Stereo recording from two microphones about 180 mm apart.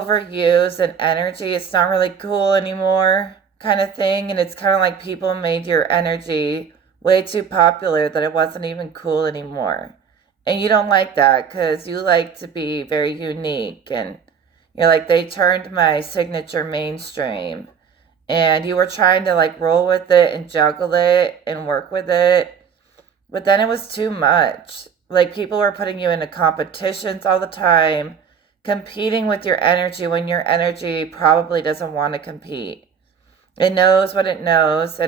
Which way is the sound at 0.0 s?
30° left (ahead or behind).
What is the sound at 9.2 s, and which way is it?
A woman's voice, 25° left (ahead or behind).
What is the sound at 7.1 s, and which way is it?
A woman's voice, 30° left (ahead or behind).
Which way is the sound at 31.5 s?
30° left (ahead or behind).